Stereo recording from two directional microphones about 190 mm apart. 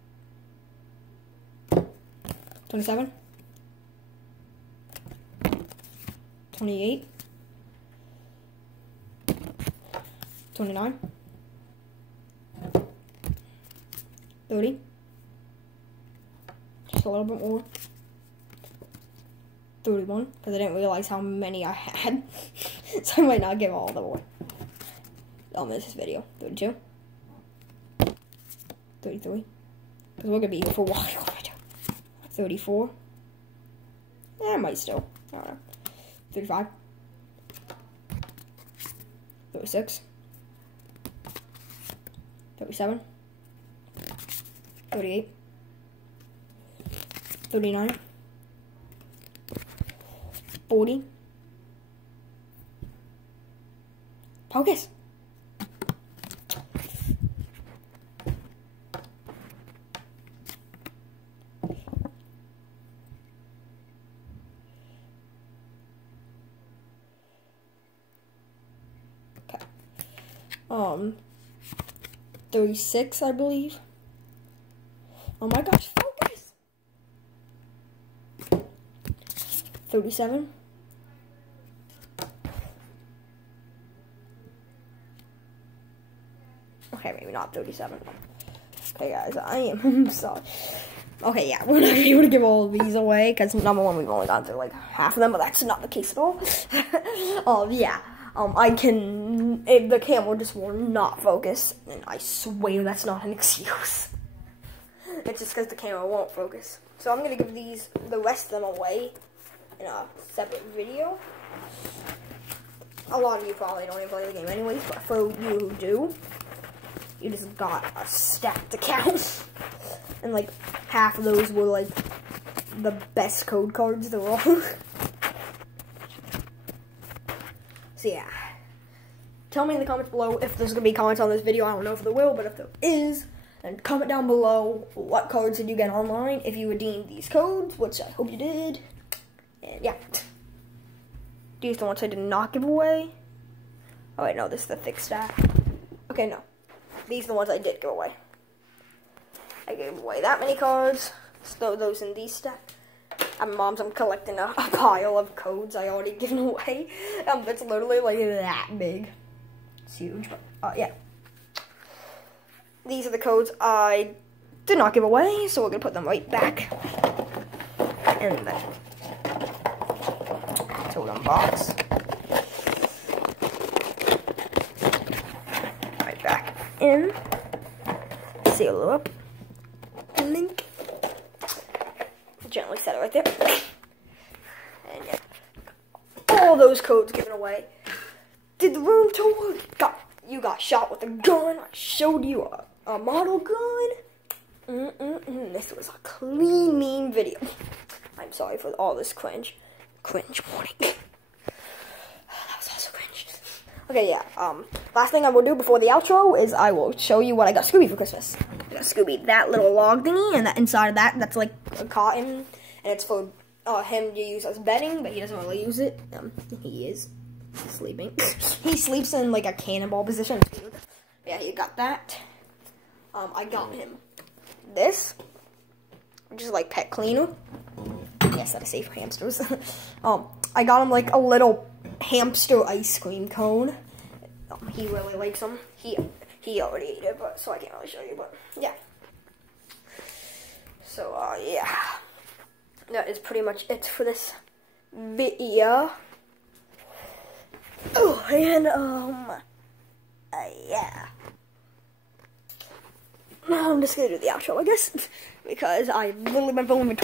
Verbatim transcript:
twenty-seven, twenty-eight, twenty-nine, thirty, just a little bit more, thirty-one, because I didn't realize how many I had, so I might not give all of them away. I'll miss this video. thirty-two, thirty-three, because we're going to be here for a while. thirty-four, yeah, I might still, I don't know, thirty-five, thirty-six, thirty-seven, thirty-eight, thirty-nine, forty, focus, Um, thirty-six, I believe. Oh my gosh, focus! thirty-seven. Okay, maybe not thirty-seven. Okay, guys, I am I'm sorry. Okay, yeah, we're not gonna be able to give all of these away, because number one, we've only gone through like half of them, but that's not the case at all. um, yeah. Um, I can, it, the camera just will not focus, and I swear that's not an excuse. It's just because the camera won't focus. So I'm going to give these, the rest of them away in a separate video. A lot of you probably don't even play the game anyways, but for you who do, you just got a stacked account. And like, half of those were like, the best code cards there are. So yeah, tell me in the comments below if there's going to be comments on this video. I don't know if there will, but if there is, then comment down below what cards did you get online, if you redeemed these codes, which I hope you did. And yeah, these are the ones I did not give away. Oh wait, no, this is the thick stack. Okay, no, these are the ones I did give away. I gave away that many cards, so those in these stacks. And moms, I'm collecting a, a pile of codes I already given away. Um, it's literally like that big. It's huge, but uh, yeah. These are the codes I did not give away, so we're gonna put them right back in the totem box. Right back in. Seal it up. Link. Gently set it right there. And yeah, all those codes given away. Did the room tour? Got you got shot with a gun. I showed you a, a model gun. Mm mm mm. This was a clean, mean video. I'm sorry for all this cringe. Cringe warning. That was also cringe. Okay, yeah. Um, last thing I will do before the outro is I will show you what I got Scooby for Christmas. I got Scooby that little log thingy, and that inside of that, that's like a cotton, and it's for uh, him to use as bedding, but he doesn't really use it. Um, he is sleeping. He sleeps in like a cannonball position. Yeah, he got that. Um, I got him this, which is like pet cleaner. Yes, that is safe for hamsters. um, I got him like a little hamster ice cream cone. Um, he really likes them. He. He already ate it, but so I can't really show you, but yeah. So, uh, yeah. That is pretty much it for this video. Oh, and, um, uh, yeah. I'm just gonna do the outro, I guess, because I've literally been filming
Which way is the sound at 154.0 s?
10° left (ahead or behind).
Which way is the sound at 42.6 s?
35° left (ahead or behind).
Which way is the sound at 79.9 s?
25° left (ahead or behind).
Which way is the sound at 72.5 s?
30° left (ahead or behind).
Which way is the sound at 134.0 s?
20° left (ahead or behind).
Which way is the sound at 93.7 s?
5° left (ahead or behind).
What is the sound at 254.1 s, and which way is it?
Speech, centre (ahead or behind).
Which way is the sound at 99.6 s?
10° left (ahead or behind).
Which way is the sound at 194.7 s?
25° left (ahead or behind).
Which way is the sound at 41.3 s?
50° left (ahead or behind).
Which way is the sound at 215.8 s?
20° right (ahead or behind).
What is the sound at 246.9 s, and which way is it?
Wheeze, 10° right (ahead or behind).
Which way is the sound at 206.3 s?
20° left (ahead or behind).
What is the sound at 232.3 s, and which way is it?
A woman's voice, 20° left (ahead or behind).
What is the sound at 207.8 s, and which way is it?
Speech, 30° left (ahead or behind).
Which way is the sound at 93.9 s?
20° left (ahead or behind).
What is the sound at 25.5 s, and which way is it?
Speech, 30° left (ahead or behind).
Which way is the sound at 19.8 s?
30° left (ahead or behind).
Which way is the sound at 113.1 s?
25° left (ahead or behind).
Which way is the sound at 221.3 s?
10° right (ahead or behind).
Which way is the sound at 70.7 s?
25° left (ahead or behind).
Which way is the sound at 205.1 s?
30° left (ahead or behind).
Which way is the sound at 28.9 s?
35° left (ahead or behind).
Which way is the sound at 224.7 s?
10° left (ahead or behind).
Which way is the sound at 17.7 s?
45° left (ahead or behind).